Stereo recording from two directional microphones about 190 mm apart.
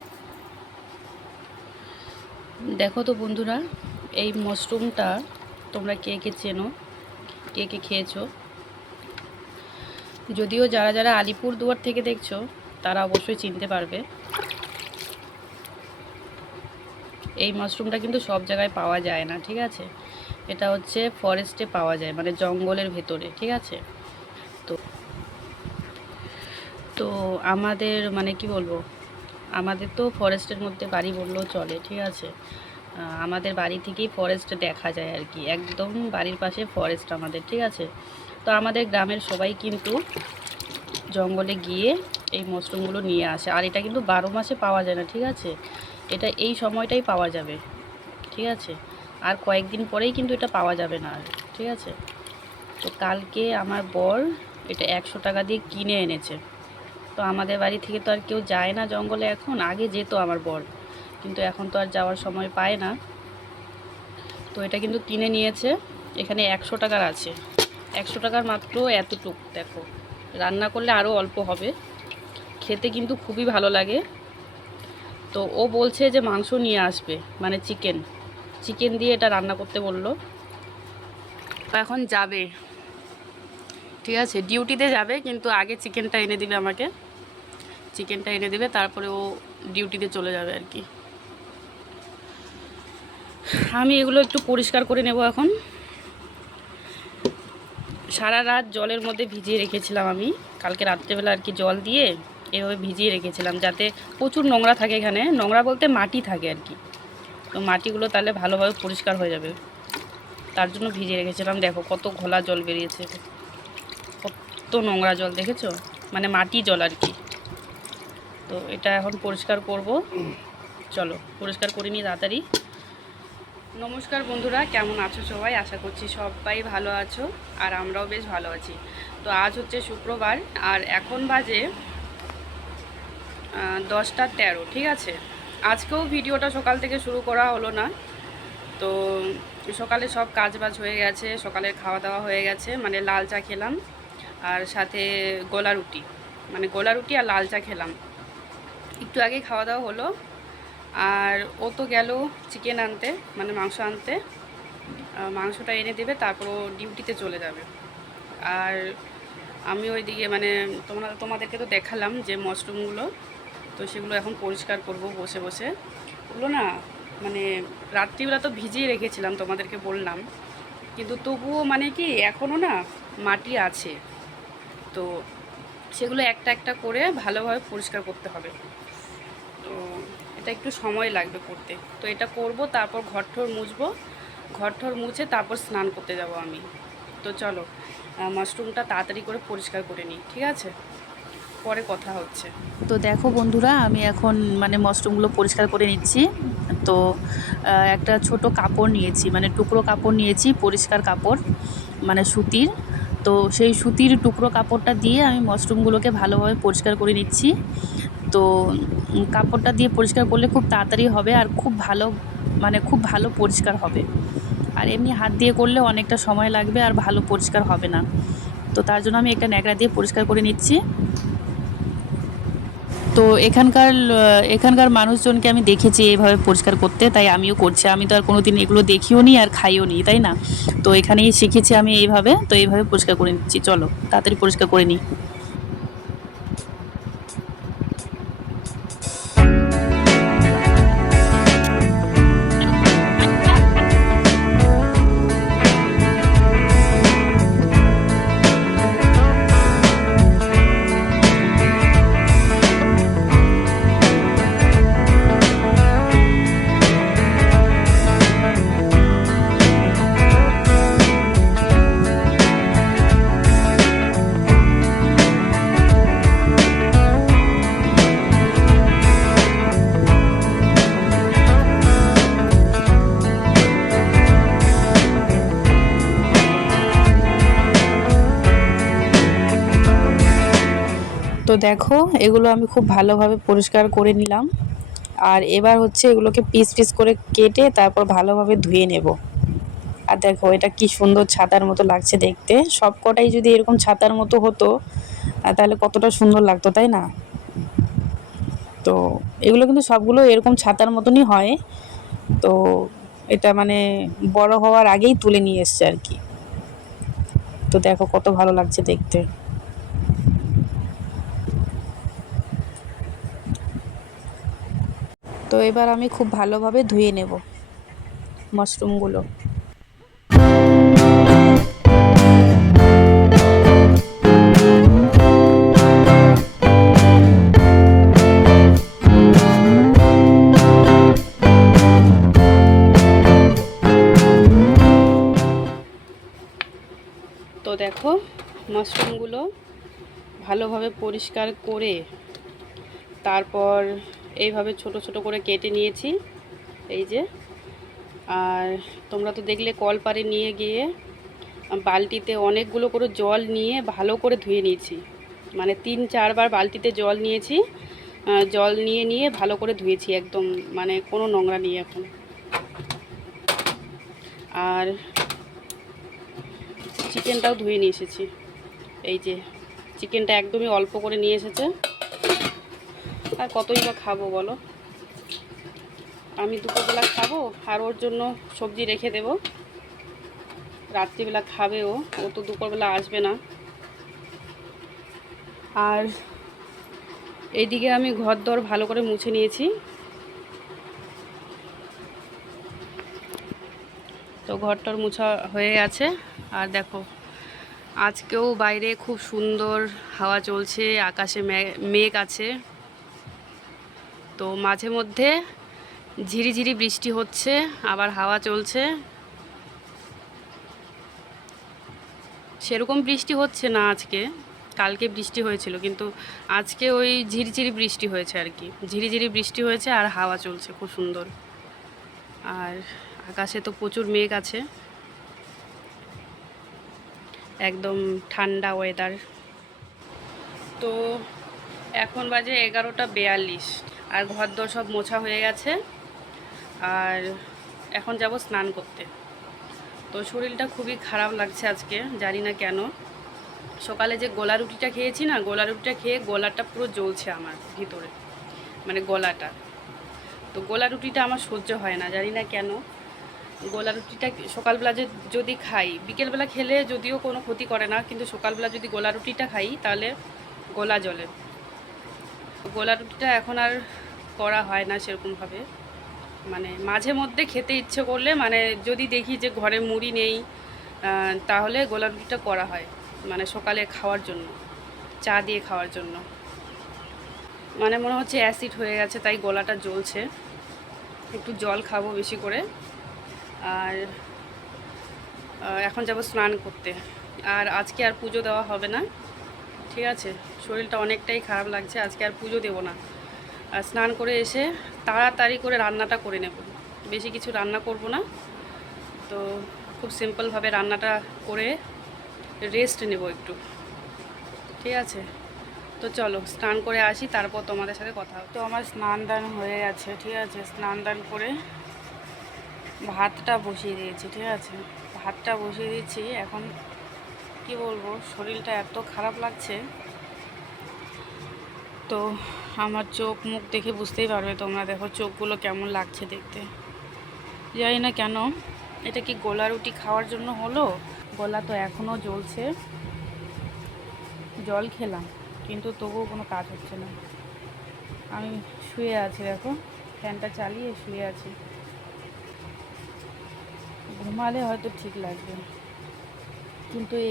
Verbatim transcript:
দেখো তো বন্ধুরা, এই মাশরুমটা তোমরা কে কে চেনো, কে কে খেয়েছো? যদিও যারা যারা আলিপুরদুয়ার থেকে দেখছো তারা অবশ্যই চিনতে পারবে। এই মাশরুমটা কিন্তু সব জায়গায় পাওয়া যায় না, ঠিক আছে? এটা হচ্ছে ফরেস্টে পাওয়া যায়, মানে জঙ্গলের ভেতরে, ঠিক আছে? তো তো আমাদের মানে কি বলবো, আমাদের তো ফরেস্টের মধ্যে বাড়ি বললেও চলে, ঠিক আছে? আমাদের বাড়ি থেকেই ফরেস্ট দেখা যায় আর কি, একদম বাড়ির পাশে ফরেস্ট আমাদের, ঠিক আছে? তো আমাদের গ্রামের সবাই কিন্তু জঙ্গলে গিয়ে এই মাশরুমগুলো নিয়ে আসে। আর এটা কিন্তু বারো মাসে পাওয়া যায় না, ঠিক আছে? এটা এই সময়টাই পাওয়া যাবে, ঠিক আছে? আর কয়েকদিন পরেই কিন্তু এটা পাওয়া যাবে না আর, ঠিক আছে? তো কালকে আমার বর এটা একশো টাকা দিয়ে কিনে এনেছে। তো আমাদের বাড়ি থেকে তো আর কেউ যায় না জঙ্গলে এখন, আগে যেত আমার বর, কিন্তু এখন তো আর যাওয়ার সময় পায় না। তো এটা কিন্তু কিনে নিয়েছে, এখানে একশো টাকার আছে, একশো টাকার মাত্র এতটুক। দেখো, রান্না করলে আরও অল্প হবে, খেতে কিন্তু খুবই ভালো লাগে। তো ও বলছে যে মাংস নিয়ে আসবে, মানে চিকেন চিকেন দিয়ে এটা রান্না করতে বলল। এখন যাবে, ঠিক আছে, ডিউটিতে যাবে, কিন্তু আগে চিকেনটা এনে দিবে আমাকে, চিকেনটা এনে দিবে, তারপরে ও ডিউটিতে চলে যাবে আর কি। আমি এগুলো একটু পরিষ্কার করে নেব এখন। সারা রাত জলের মধ্যে ভিজিয়ে রেখেছিলাম আমি, কালকে রাত্রেবেলা আর কি জল দিয়ে এভাবে ভিজিয়ে রেখেছিলাম, যাতে প্রচুর নোংরা থাকে এখানে, নোংরা বলতে মাটি থাকে আর কি। তো মাটিগুলো তাহলে ভালোভাবে পরিষ্কার হয়ে যাবে, তার জন্য ভিজিয়ে রেখেছিলাম। দেখো কত ঘোলা জল বেরিয়েছে, কত নোংরা জল দেখেছো, মানে মাটি জল আর কি। তো এটা এখন পরিষ্কার করব, চলো পরিষ্কার করে নিই তাড়াতাড়ি। নমস্কার বন্ধুরা, কেমন আছো সবাই? আশা করছি সবাই ভালো আছো, আর আমরাও বেশ ভালো আছি। তো আজ হচ্ছে শুক্রবার, আর এখন বাজে দশটা তেরো, ঠিক আছে? আজকেও ভিডিওটা সকাল থেকে শুরু করা হলো না। তো সকালে সব কাজ বাজ হয়ে গেছে, সকালের খাওয়া দাওয়া হয়ে গেছে, মানে লাল চা খেলাম আর সাথে গোলা রুটি, মানে গোলা রুটি আর লাল চা খেলাম, একটু আগে খাওয়া দাওয়া হলো। আর ও তো গেল চিকেন আনতে, মানে মাংস আনতে, মাংসটা এনে দেবে, তারপর ও ডিউটিতে চলে যাবে। আর আমি ওইদিকে মানে তোমরা তোমাদেরকে তো দেখালাম যে মাশরুমগুলো, তো সেগুলো এখন পরিষ্কার করব বসে বসে। ওগুলো না মানে রাত্রিবেলা তো ভিজিয়ে রেখেছিলাম, তোমাদেরকে বললাম, কিন্তু তবুও মানে কি এখনও না মাটি আছে, তো সেগুলো একটা একটা করে ভালোভাবে পরিষ্কার করতে হবে। তো এটা একটু সময় লাগবে করতে, তো এটা করব, তারপর ঘর ঠর মুছবো, ঘর ঠর মুছে তারপর স্নান করতে যাব আমি। তো চলো মাশরুমটা তাড়াতাড়ি করে পরিষ্কার করে নিই, ঠিক আছে? পরে কথা হচ্ছে। তো দেখো বন্ধুরা, আমি এখন মানে মাশরুমগুলো পরিষ্কার করে নিচ্ছি। তো একটা ছোট কাপড় নিয়েছি, মানে টুকরো কাপড় নিয়েছি, পরিষ্কার কাপড়, মানে সুতির। তো সেই সুতির টুকরো কাপড়টা দিয়ে আমি মাশরুমগুলোকে ভালোভাবে পরিষ্কার করে নিচ্ছি। তো কাপড়টা দিয়ে পরিষ্কার করলে খুব তাড়াতাড়ি হবে, আর খুব ভালো মানে খুব ভালো পরিষ্কার হবে। আর এমনি হাত দিয়ে করলে অনেকটা সময় লাগবে, আর ভালো পরিষ্কার হবে না। তো তার জন্য আমি একটা ন্যাকড়া দিয়ে পরিষ্কার করে নিচ্ছি। তো এখানকার এখানকার মানুষজনকে আমি দেখেছি এইভাবে পরিষ্কার করতে, তাই আমিও করছি। আমি তো আর কোনো দিন এগুলো দেখিও নি আর খাইও নি, তাই না? তো এখানেই শিখেছি আমি এইভাবে, তো এইভাবে পরিষ্কার করে নিচ্ছি। চলো তাড়াতাড়ি পরিষ্কার করে নিই। তো দেখো এগুলো আমি খুব ভালোভাবে পরিষ্কার করে নিলাম। আর এবার হচ্ছে এগুলোকে পিস পিস করে কেটে তারপর ভালোভাবে ধুয়ে নেব। আর দেখো এটা কি সুন্দর ছাতার মতো লাগছে দেখতে। সব কটাই যদি এরকম ছাতার মতো হতো তাহলে কতটা সুন্দর লাগতো, তাই না? তো এগুলো কিন্তু সবগুলো এরকম ছাতার মতনই হয়। তো এটা মানে বড় হওয়ার আগেই তুলে নিয়ে এসছে আর কি। তো দেখো কত ভালো লাগছে দেখতে। তো এবার আমি খুব ভালোভাবে ধুয়ে নেব মাশরুমগুলো। তো দেখো মাশরুমগুলো ভালোভাবে পরিষ্কার করে তারপর এইভাবে ছোট ছোট করে কেটে নিয়েছি, এই যে। আর তোমরা তো দেখলে কলপারে নিয়ে গিয়ে বালতিতে অনেকগুলো করে জল নিয়ে ভালো করে ধুয়ে নিয়েছি, মানে তিন চারবার বালতিতে জল নিয়েছি, জল নিয়ে নিয়ে ভালো করে ধুয়েছি একদম, মানে কোনো নোংরা নেই এখন। আর চিকেনটাও ধুয়ে নিয়ে এসেছি, এই যে চিকেনটা একদমই অল্প করে নিয়ে এসেছে। আর কতই বা খাবো বলো, আমি দুপুরবেলা খাবো আর ওর জন্য সবজি রেখে দেব, রাত্রিবেলা খাবে ও, ও তো দুপুরবেলা আসবে না। আর এইদিকে আমি ঘর দর ভালো করে মুছে নিয়েছি। তো ঘরটার মুছা হয়ে আছে। আর দেখো আজকেও বাইরে খুব সুন্দর হাওয়া চলছে, আকাশে মেঘ আছে। তো মাঝে মধ্যে ঝিরিঝিরি বৃষ্টি হচ্ছে, আবার হাওয়া চলছে। সেরকম বৃষ্টি হচ্ছে না আজকে, কালকে বৃষ্টি হয়েছিল, কিন্তু আজকে ওই ঝিরিঝিরি বৃষ্টি হয়েছে আর কি, ঝিরিঝিরি বৃষ্টি হয়েছে আর হাওয়া চলছে খুব সুন্দর। আর আকাশে তো প্রচুর মেঘ আছে, একদম ঠান্ডা ওয়েদার। তো এখন বাজে এগারোটা বেয়াল্লিশ, আর ঘর দর সব মোছা হয়ে গেছে। আর এখন যাব স্নান করতে। তো শরীরটা খুবই খারাপ লাগছে আজকে, জানি না কেন। সকালে যে গোলা রুটিটা খেয়েছি না, গোলা রুটিটা খেয়ে গলাটা পুরো জ্বলছে আমার ভিতরে, মানে গলাটা। তো গোলা রুটিটা আমার সহ্য হয় না, জানি না কেন। গোলা রুটিটা সকালবেলা যে যদি খাই, বিকেলবেলা খেলে যদিও কোনো ক্ষতি করে না, কিন্তু সকালবেলা যদি গোলা রুটিটা খাই তাহলে গলা জ্বলে। গোলা রুটিটা এখন আর করা হয় না সেরকমভাবে, মানে মাঝে মধ্যে খেতে ইচ্ছে করলে, মানে যদি দেখি যে ঘরে মুড়ি নেই তাহলে গোলা রুটিটা করা হয়, মানে সকালে খাওয়ার জন্য, চা দিয়ে খাওয়ার জন্য। মানে মনে হচ্ছে অ্যাসিড হয়ে গেছে, তাই গলাটা জ্বলছে। একটু জল খাবো বেশি করে। আর এখন যাব স্নান করতে। আর আজকে আর পুজো দেওয়া হবে না, ঠিক আছে? শরীরটা অনেকটাই খারাপ লাগছে, আজকে আর পুজো দেব না। আর স্নান করে এসে তাড়াতাড়ি করে রান্নাটা করে নেব, বেশি কিছু রান্না করব না। তো খুব সিম্পলভাবে রান্নাটা করে রেস্ট নেব একটু, ঠিক আছে? তো চলো স্নান করে আসি, তারপর তোমাদের সাথে কথা হবে। তো আমার স্নান দান হয়ে গেছে, ঠিক আছে? স্নান দান করে ভাতটা বসিয়ে দিয়েছি, ঠিক আছে? ভাতটা বসিয়ে দিয়েছি। এখন কি বলবো, শরীরটা এত খারাপ লাগছে, তো আমার চোখ মুখ দেখে বুঝতেই পারবে তোমরা। দেখো চোখগুলো কেমন লাগছে দেখতে, জানি না কেন। এটা কি গোলা রুটি খাওয়ার জন্য হলো? গলা তো এখনও জ্বলছে, জল খেলাম কিন্তু তবুও কোনো কাজ হচ্ছে না। আমি শুয়ে আছি, দেখো ফ্যানটা চালিয়ে শুয়ে আছি। ঘুমালে হয়তো ঠিক লাগবে, কিন্তু এই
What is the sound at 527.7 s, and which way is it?
Speech, centre (ahead or behind).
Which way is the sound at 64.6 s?
Centre (ahead or behind).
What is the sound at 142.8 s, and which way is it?
Speech, centre (ahead or behind).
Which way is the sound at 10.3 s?
10° right (ahead or behind).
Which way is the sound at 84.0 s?
Centre (ahead or behind).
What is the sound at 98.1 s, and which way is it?
Speech, 5° right (ahead or behind).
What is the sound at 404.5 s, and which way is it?
Speech, centre (ahead or behind).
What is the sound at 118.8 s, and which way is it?
Speech, centre (ahead or behind).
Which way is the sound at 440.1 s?
Centre (ahead or behind).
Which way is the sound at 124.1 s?
5° left (ahead or behind).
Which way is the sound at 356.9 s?
5° right (ahead or behind).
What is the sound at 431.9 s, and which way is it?
Speech, 5° left (ahead or behind).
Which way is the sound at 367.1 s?
5° right (ahead or behind).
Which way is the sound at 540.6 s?
15° right (ahead or behind).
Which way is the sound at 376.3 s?
5° right (ahead or behind).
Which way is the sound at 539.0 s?
10° right (ahead or behind).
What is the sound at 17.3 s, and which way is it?
Speech, 5° right (ahead or behind).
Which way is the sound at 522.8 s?
Centre (ahead or behind).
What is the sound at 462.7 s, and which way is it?
Speech, centre (ahead or behind).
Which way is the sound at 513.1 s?
Centre (ahead or behind).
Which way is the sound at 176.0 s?
Centre (ahead or behind).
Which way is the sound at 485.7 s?
Centre (ahead or behind).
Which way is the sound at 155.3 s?
Centre (ahead or behind).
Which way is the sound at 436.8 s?
Centre (ahead or behind).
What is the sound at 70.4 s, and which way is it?
Speech, centre (ahead or behind).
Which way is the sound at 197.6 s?
40° left (ahead or behind).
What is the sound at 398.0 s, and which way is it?
Speech, centre (ahead or behind).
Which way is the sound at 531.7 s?
5° right (ahead or behind).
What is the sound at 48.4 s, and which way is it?
Speech, centre (ahead or behind).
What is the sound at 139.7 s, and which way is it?
A woman's voice, centre (ahead or behind).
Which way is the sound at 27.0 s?
5° right (ahead or behind).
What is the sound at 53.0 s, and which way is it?
Speech, centre (ahead or behind).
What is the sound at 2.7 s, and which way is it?
Speech, 5° right (ahead or behind).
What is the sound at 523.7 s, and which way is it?
Speech, 5° left (ahead or behind).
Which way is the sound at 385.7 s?
10° right (ahead or behind).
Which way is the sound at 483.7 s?
5° left (ahead or behind).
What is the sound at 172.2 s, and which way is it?
Speech, centre (ahead or behind).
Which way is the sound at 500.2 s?
Centre (ahead or behind).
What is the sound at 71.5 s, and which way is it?
Speech, centre (ahead or behind).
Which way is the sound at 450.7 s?
Centre (ahead or behind).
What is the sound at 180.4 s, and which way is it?
Speech, 5° left (ahead or behind).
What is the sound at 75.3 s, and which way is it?
Speech, centre (ahead or behind).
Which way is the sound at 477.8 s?
Centre (ahead or behind).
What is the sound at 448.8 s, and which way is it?
Speech, centre (ahead or behind).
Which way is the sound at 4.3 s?
25° right (ahead or behind).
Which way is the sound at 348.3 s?
5° right (ahead or behind).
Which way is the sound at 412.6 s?
Centre (ahead or behind).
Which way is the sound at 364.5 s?
10° right (ahead or behind).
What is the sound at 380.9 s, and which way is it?
A woman's voice, 10° right (ahead or behind).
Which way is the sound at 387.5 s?
5° right (ahead or behind).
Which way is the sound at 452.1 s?
Centre (ahead or behind).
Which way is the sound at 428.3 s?
Centre (ahead or behind).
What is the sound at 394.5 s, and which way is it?
Speech, centre (ahead or behind).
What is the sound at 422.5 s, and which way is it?
Speech, 5° right (ahead or behind).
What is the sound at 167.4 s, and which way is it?
Speech, 5° left (ahead or behind).